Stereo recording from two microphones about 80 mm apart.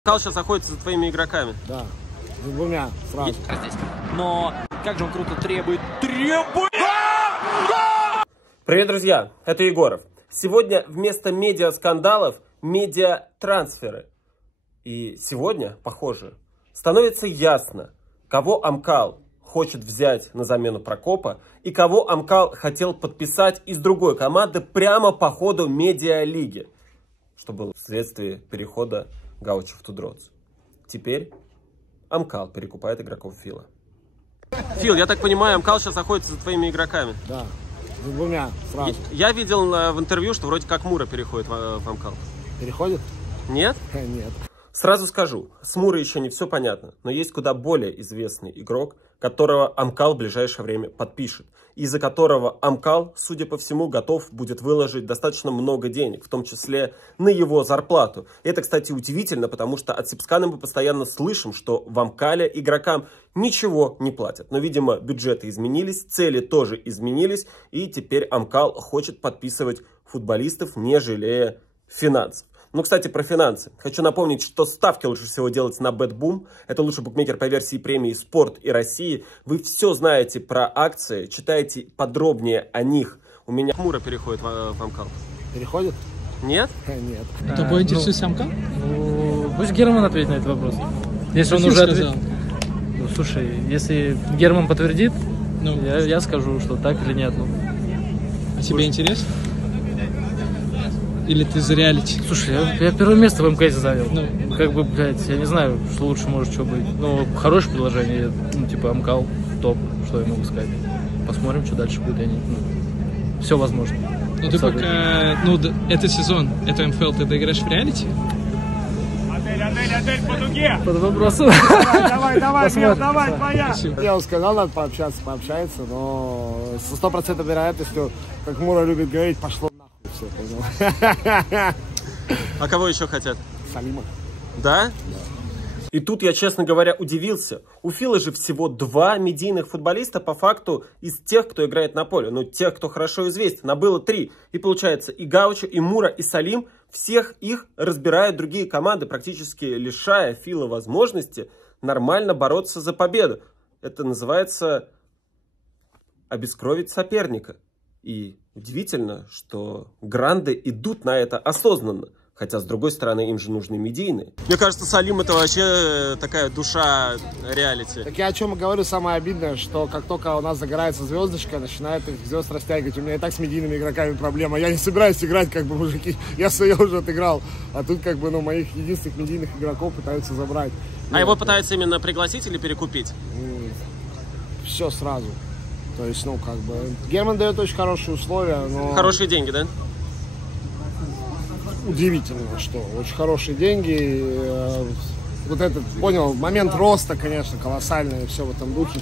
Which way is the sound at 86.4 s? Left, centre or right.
Right.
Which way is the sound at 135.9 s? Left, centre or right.
Left.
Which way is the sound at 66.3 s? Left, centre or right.
Left.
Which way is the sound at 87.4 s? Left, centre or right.
Centre.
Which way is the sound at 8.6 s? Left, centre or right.
Left.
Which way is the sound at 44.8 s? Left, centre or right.
Left.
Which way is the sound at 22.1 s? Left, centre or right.
Left.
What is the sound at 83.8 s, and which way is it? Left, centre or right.
Speech, centre.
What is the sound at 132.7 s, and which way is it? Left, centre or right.
Speech, right.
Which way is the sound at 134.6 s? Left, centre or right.
Right.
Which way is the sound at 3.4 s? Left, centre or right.
Centre.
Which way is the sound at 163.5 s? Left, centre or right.
Left.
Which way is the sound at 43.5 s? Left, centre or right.
Right.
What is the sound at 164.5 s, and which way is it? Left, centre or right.
Speech, right.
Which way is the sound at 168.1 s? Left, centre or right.
Centre.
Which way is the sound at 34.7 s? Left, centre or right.
Right.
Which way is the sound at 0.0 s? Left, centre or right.
Centre.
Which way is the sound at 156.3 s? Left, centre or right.
Left.